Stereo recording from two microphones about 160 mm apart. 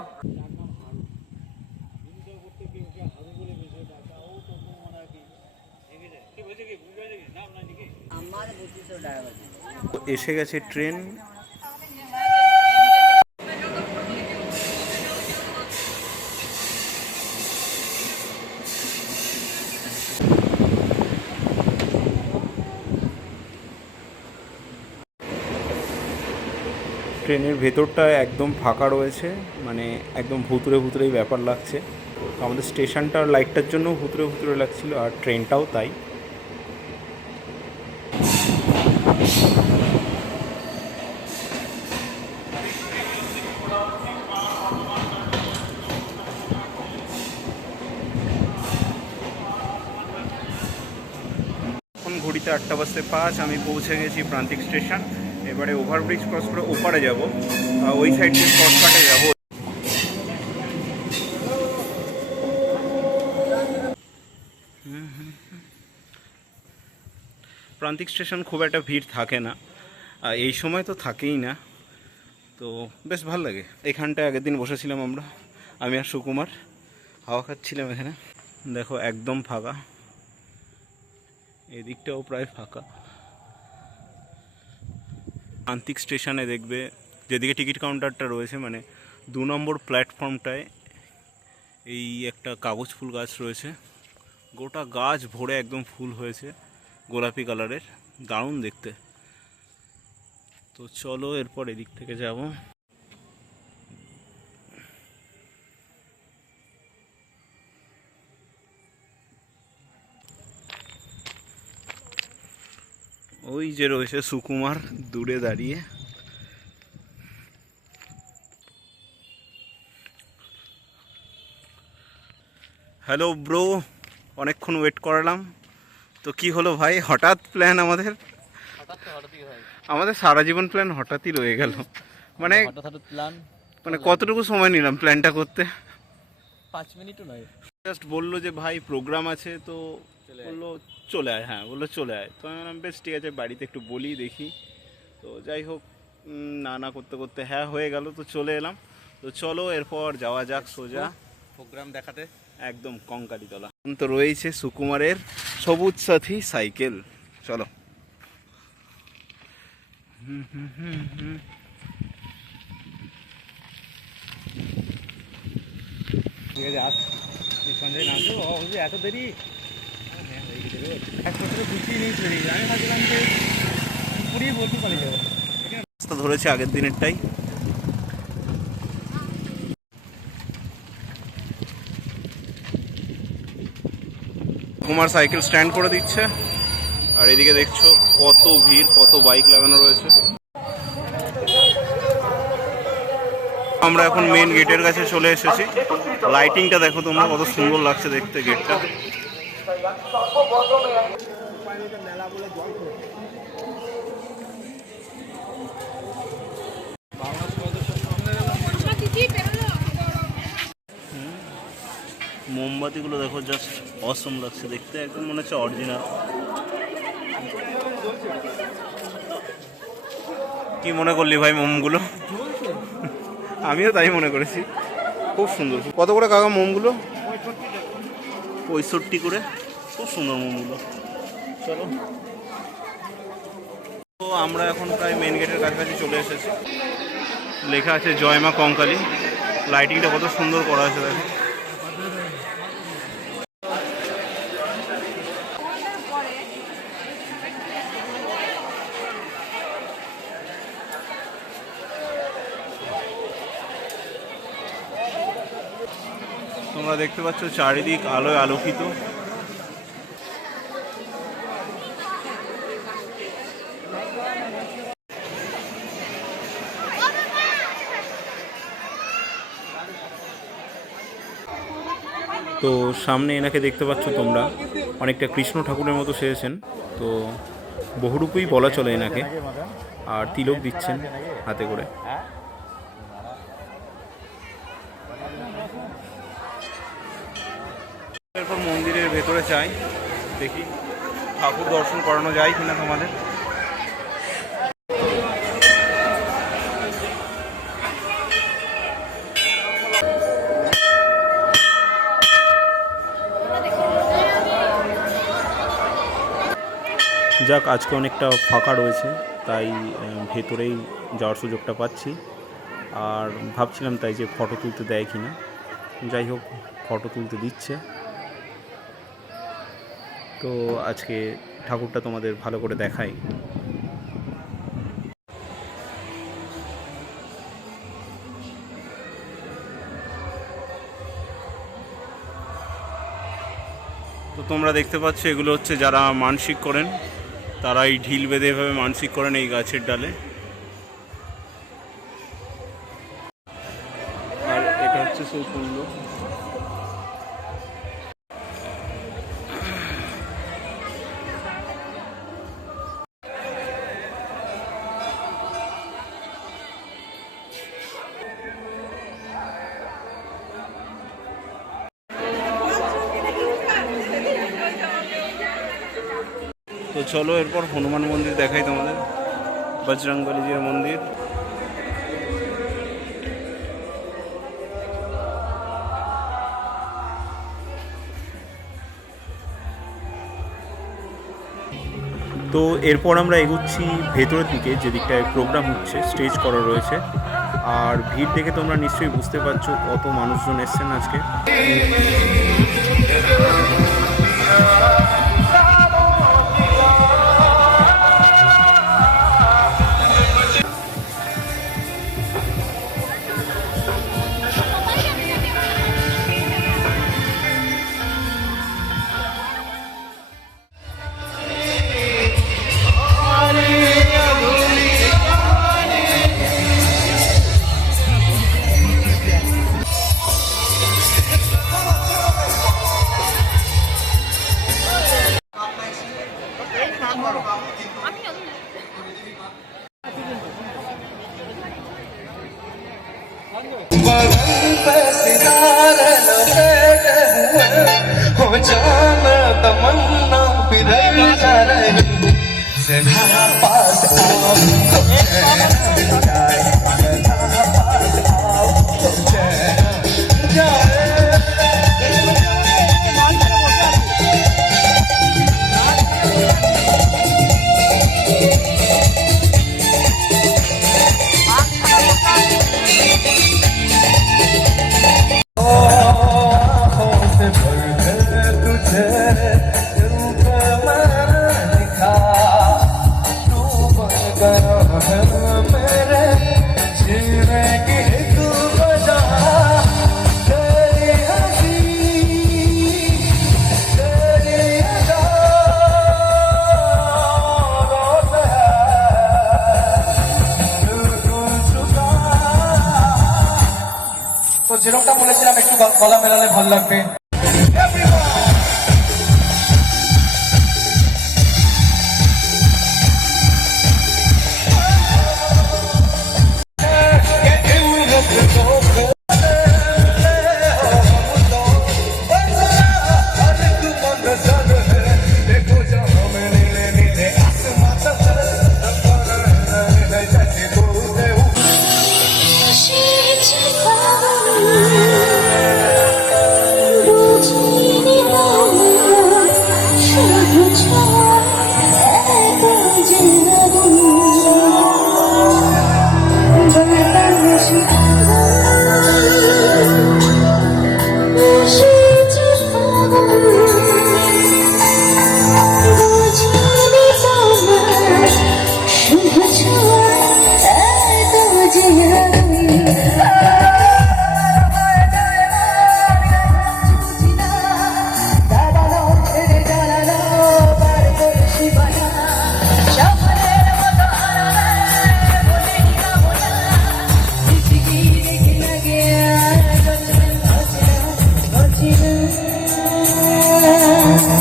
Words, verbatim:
এসে গেছে ট্রেন। ট্রেনের ভেতরটা একদম ফাঁকা রয়েছে, মানে একদম ভুতুরে ভুতুরেই ব্যাপার লাগছে। আমাদের স্টেশনটার লাইটটার জন্য ভুতুরে ভুতুরে লাগছিল, আর ট্রেনটাও তাই। এখন ঘড়িতে আটটা বাজতে পাঁচ, আমি পৌঁছে গেছি প্রান্তিক স্টেশন। এবারে ওভারব্রিজ ক্রস করে ওপারে যাব, ওই সাইড দিয়ে শর্টকাটে যাব। প্রান্তিক স্টেশন খুব একটা ভিড় থাকে না, এই সময় তো থাকেই না, তো বেশ ভালো লাগে। এখানটায় আগের দিন বসেছিলাম আমরা, আমি আর সুকুমার হাওয়া খাচ্ছিলাম এখানে। দেখো একদম ফাঁকা, এদিকটাও প্রায় ফাঁকা। প্রান্তিক স্টেশনে দেখবে যেদিকে টিকিট কাউন্টারটা রয়েছে, মানে দু নম্বর প্ল্যাটফর্মটায় এই একটা কাগজ ফুল গাছ রয়েছে, গোটা গাছ ভরে একদম ফুল হয়েছে গোলাপি কালারের, দারুণ দেখতে। তো চলো এরপর এদিক থেকে যাব। ওই যে রয়েছে সুকুমার দূরে দাঁড়িয়ে। হ্যালো ব্রো, অনেকক্ষণ ওয়েট করলাম। তো কি হলো ভাই, হঠাৎ প্ল্যান আমাদের? আমাদের সারা জীবন প্ল্যান হঠাৎই রয়ে গেল। মানে মানে কতটুকু সময় নিলাম প্ল্যানটা করতে? পাঁচ মিনিটও নয়। জাস্ট বললো যে ভাই প্রোগ্রাম আছে, তো বললো চলে আয়। হ্যাঁ বললো চলে আয়। তো আমি বললাম বেশ ঠিক আছে, বাড়িতে একটু বলি দেখি। তো যাই হোক, না না করতে করতে হ্যাঁ হয়ে গেল, তো চলে এলাম। তো চলো এরপর যাওয়া যাক সোজা প্রোগ্রাম দেখাতে, একদম কঙ্কালীতলা। তো রয়েছে সুকুমারের সবুজ সাথী সাইকেল, চলো। হুম হুম হুম হুম ঠিক আছে, আজ সঞ্জয় নামছো এত দেরি? রাস্তা ধরেছে আগের দিনেরটাই। কুমার সাইকেল স্ট্যান্ড করে দিচ্ছে, আর এদিকে দেখছো কত ভিড়, কত বাইক লাগানো রয়েছে। আমরা এখন মেন গেটের কাছে চলে এসেছি। লাইটিংটা দেখো তোমরা, কত সুন্দর লাগছে দেখতে গেটটা। মোমবাতিগুলো দেখো, জাস্ট অসম লাগছে দেখতে, একদম মনে হচ্ছে অরিজিনাল। কি মনে করলি ভাই মোমগুলো? আমিও তাই মনে করেছি, খুব সুন্দর। কত করে কাকা মোমগুলো? পঁয়ষট্টি করে, খুব সুন্দর মোমগুলো। চলো, তো আমরা এখন প্রায় মেন গেটের কাছাকাছি চলে এসেছি। লেখা আছে জয় মা কঙ্কালী। লাইটিংটা কত সুন্দর করা আছে দেখো। তোমরা দেখতে পাচ্ছ চারিদিক আলোয় আলোকিত। তো সামনে এনাকে দেখতে পাচ্ছ তোমরা, অনেকটা কৃষ্ণ ঠাকুরের মতো সেজেছেন। তো বহুরূপেই বলা চলে এনাকে। আর তিলক দিচ্ছেন হাতে করে। এরপর মন্দিরের ভেতরে যাই, দেখি ঠাকুর দর্শন করানো যায় কিনা তোমাদের। যাক, আজকে অনেকটা ফাঁকা রয়েছে, তাই ভেতরেই যাওয়ার সুযোগটা পাচ্ছি। আর ভাবছিলাম তাই যে ফটো তুলতে দেয় কিনা, যাই হোক ফটো তুলতে দিচ্ছে। তো আজকে ঠাকুরটা তোমাদের ভালো করে দেখাই। তো তোমরা দেখতে পাচ্ছ এগুলো হচ্ছে যারা মানসিক করেন, তারা এই ঢিল বেঁধে এভাবে মানসিক করেন এই গাছের ডালে। আর এটা হচ্ছে সেই কুণ্ড। তো চলো এরপর হনুমান মন্দির দেখাই তোমাদের, বজরংবলীজির মন্দির। তো এরপর আমরা এগোচ্ছি ভেতরের দিকে, যে দিকটায় প্রোগ্রাম হচ্ছে, স্টেজ করা রয়েছে। আর ভিড় দেখে তোমরা নিশ্চয়ই বুঝতে পারছো কত মানুষজন এসছেন আজকে। যেরকমটা বলেছিলাম একটু গলা মেলালে ভালো লাগবে।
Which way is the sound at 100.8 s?
Centre (ahead or behind).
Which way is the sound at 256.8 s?
5° right (ahead or behind).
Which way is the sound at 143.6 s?
5° left (ahead or behind).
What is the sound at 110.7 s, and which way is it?
Walk, centre (ahead or behind).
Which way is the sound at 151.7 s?
5° right (ahead or behind).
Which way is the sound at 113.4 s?
Centre (ahead or behind).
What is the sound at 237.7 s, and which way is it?
A man's voice, centre (ahead or behind).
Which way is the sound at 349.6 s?
10° right (ahead or behind).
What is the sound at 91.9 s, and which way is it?
Speech, centre (ahead or behind).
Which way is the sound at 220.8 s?
5° left (ahead or behind).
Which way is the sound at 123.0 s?
Centre (ahead or behind).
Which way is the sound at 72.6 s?
10° left (ahead or behind).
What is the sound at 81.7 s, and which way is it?
Speech, centre (ahead or behind).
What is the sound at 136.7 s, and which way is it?
A man's voice, 30° left (ahead or behind).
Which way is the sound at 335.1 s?
5° right (ahead or behind).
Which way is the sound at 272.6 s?
Centre (ahead or behind).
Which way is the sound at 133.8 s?
10° left (ahead or behind).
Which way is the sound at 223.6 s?
10° left (ahead or behind).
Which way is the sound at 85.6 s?
Centre (ahead or behind).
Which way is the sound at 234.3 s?
5° right (ahead or behind).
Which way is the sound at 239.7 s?
Centre (ahead or behind).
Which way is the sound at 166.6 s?
70° left (ahead or behind).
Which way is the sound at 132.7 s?
35° left (ahead or behind).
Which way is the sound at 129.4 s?
5° left (ahead or behind).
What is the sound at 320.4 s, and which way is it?
Speech, centre (ahead or behind).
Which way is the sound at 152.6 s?
10° left (ahead or behind).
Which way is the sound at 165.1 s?
10° left (ahead or behind).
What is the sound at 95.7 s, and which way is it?
Speech, 5° right (ahead or behind).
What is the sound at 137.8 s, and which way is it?
Speech, 10° left (ahead or behind).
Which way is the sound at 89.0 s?
20° left (ahead or behind).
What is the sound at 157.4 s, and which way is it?
Speech, 15° left (ahead or behind).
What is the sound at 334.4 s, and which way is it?
Speech, centre (ahead or behind).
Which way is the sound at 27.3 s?
Centre (ahead or behind).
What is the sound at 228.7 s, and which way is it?
A man's voice, 5° left (ahead or behind).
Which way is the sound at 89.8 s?
Centre (ahead or behind).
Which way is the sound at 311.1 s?
Centre (ahead or behind).